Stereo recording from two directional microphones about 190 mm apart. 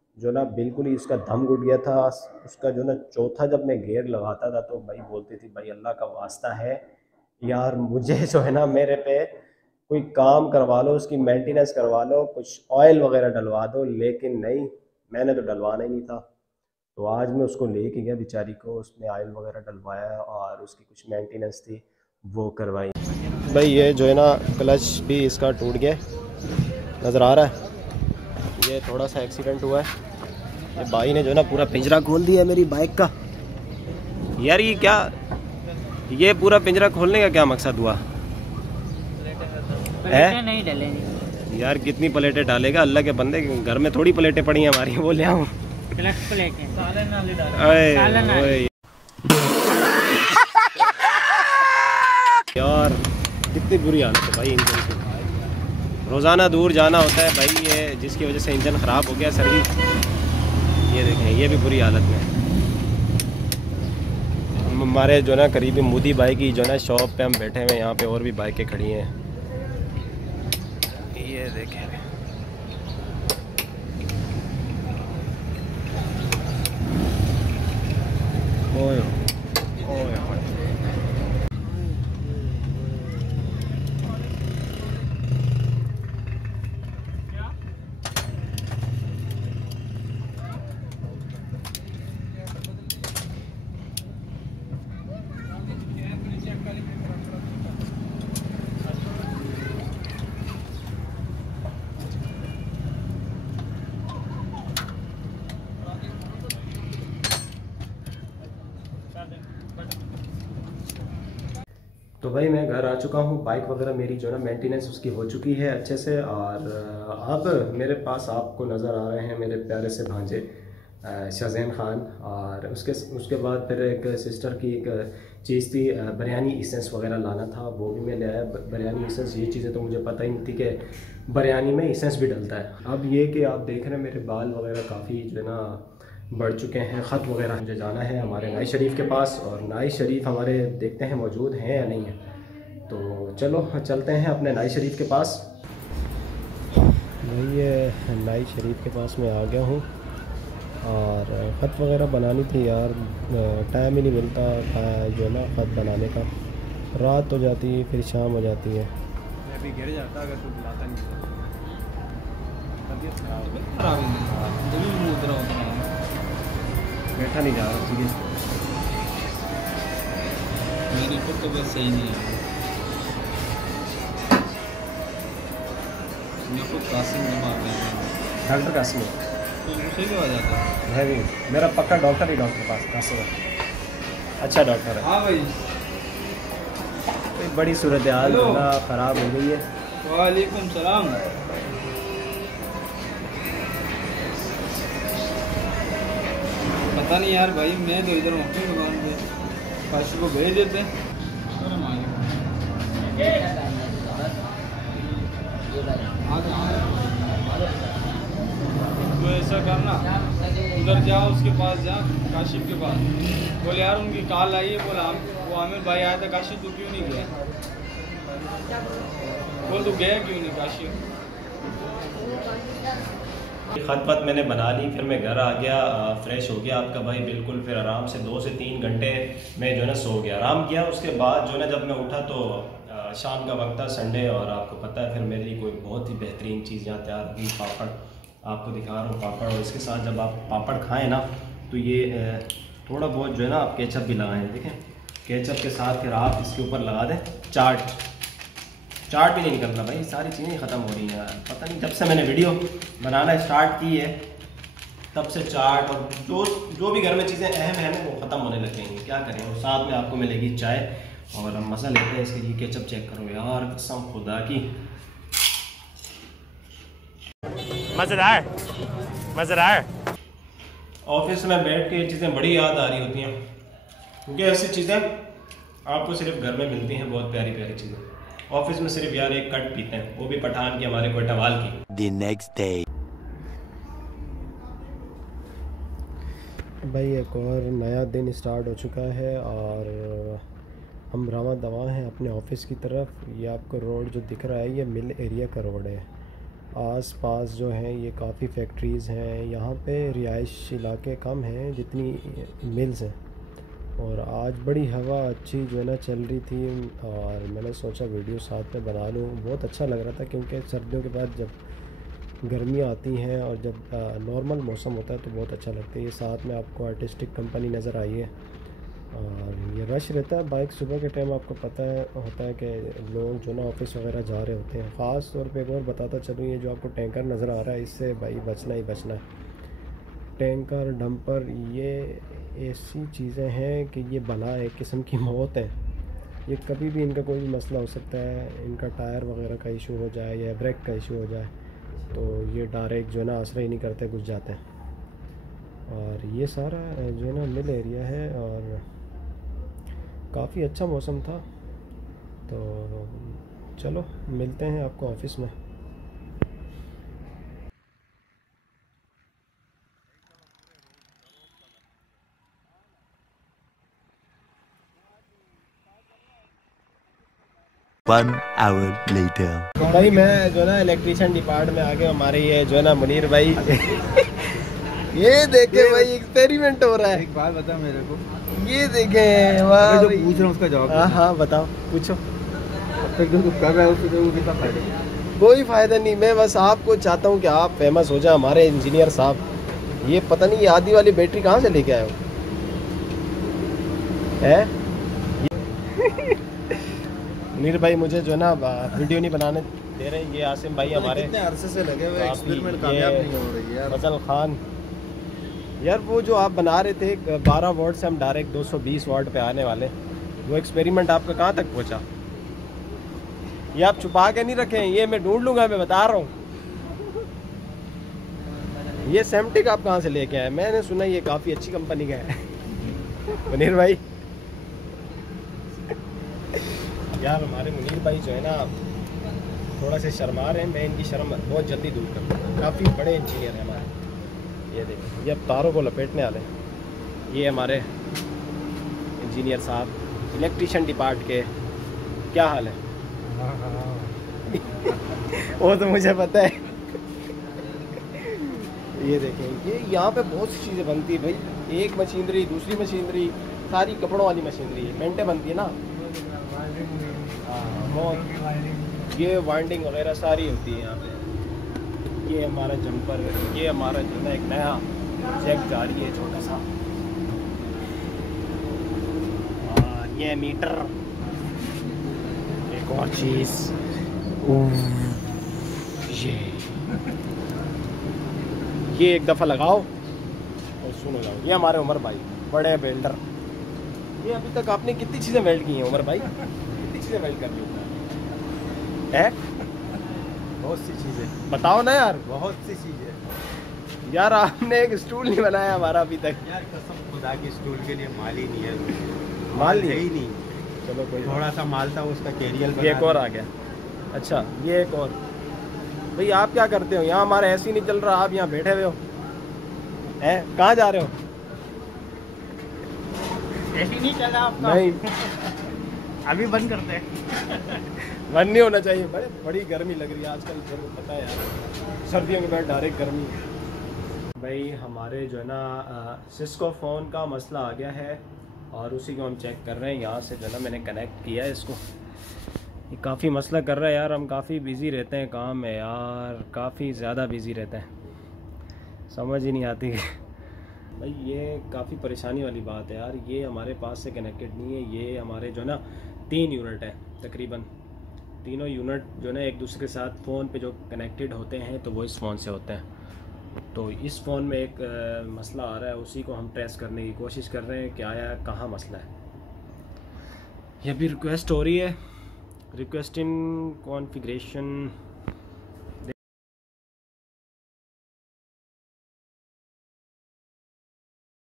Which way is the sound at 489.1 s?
10° left (ahead or behind).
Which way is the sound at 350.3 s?
35° right (ahead or behind).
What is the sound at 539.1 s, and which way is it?
Speech, 15° right (ahead or behind).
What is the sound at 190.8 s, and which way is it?
Speech, 35° right (ahead or behind).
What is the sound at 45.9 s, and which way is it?
Speech, 65° right (ahead or behind).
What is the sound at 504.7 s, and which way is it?
Speech, 15° right (ahead or behind).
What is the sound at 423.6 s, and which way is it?
Speech, 5° left (ahead or behind).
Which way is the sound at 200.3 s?
40° right (ahead or behind).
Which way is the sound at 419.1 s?
10° right (ahead or behind).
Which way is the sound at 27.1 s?
5° right (ahead or behind).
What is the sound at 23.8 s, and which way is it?
Speech, 5° right (ahead or behind).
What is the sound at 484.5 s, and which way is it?
Speech, centre (ahead or behind).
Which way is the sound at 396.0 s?
Centre (ahead or behind).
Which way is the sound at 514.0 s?
25° left (ahead or behind).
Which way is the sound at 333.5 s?
40° right (ahead or behind).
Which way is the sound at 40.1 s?
5° right (ahead or behind).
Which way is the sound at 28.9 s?
5° right (ahead or behind).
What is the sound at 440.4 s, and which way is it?
Speech, centre (ahead or behind).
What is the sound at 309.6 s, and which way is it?
Speech, 35° right (ahead or behind).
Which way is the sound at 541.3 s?
10° left (ahead or behind).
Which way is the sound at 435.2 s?
5° left (ahead or behind).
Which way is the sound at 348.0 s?
40° right (ahead or behind).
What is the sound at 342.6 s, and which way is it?
Speech, 40° right (ahead or behind).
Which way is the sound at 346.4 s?
40° right (ahead or behind).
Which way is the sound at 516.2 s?
15° left (ahead or behind).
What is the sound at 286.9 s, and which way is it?
Speech, 35° right (ahead or behind).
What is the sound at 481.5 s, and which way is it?
A man's voice, 15° left (ahead or behind).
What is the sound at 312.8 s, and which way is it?
Speech, 40° right (ahead or behind).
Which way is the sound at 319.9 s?
40° right (ahead or behind).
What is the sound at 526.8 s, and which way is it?
Speech, 10° left (ahead or behind).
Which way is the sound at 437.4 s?
5° left (ahead or behind).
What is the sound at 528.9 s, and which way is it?
Speech, 15° left (ahead or behind).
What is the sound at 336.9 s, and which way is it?
Speech, 40° right (ahead or behind).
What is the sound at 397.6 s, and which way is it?
Speech, centre (ahead or behind).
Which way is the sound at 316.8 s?
40° right (ahead or behind).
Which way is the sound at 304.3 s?
40° right (ahead or behind).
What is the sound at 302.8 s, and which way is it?
Speech, 40° right (ahead or behind).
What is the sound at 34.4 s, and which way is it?
Speech, centre (ahead or behind).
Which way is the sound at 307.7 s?
40° right (ahead or behind).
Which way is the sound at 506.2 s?
10° right (ahead or behind).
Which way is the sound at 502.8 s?
10° right (ahead or behind).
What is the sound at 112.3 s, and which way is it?
Speech, 5° left (ahead or behind).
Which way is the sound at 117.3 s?
10° left (ahead or behind).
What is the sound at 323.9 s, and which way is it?
Speech, 40° right (ahead or behind).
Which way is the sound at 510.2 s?
5° left (ahead or behind).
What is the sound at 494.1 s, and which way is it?
Speech, 5° right (ahead or behind).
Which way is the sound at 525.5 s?
15° left (ahead or behind).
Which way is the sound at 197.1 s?
40° right (ahead or behind).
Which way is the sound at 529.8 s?
10° right (ahead or behind).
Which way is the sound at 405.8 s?
5° left (ahead or behind).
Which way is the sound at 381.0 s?
20° left (ahead or behind).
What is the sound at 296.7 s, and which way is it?
Speech, 40° right (ahead or behind).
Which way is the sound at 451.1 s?
10° right (ahead or behind).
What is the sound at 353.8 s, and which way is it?
Speech, 40° right (ahead or behind).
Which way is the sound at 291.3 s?
40° right (ahead or behind).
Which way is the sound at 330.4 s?
40° right (ahead or behind).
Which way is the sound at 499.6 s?
15° right (ahead or behind).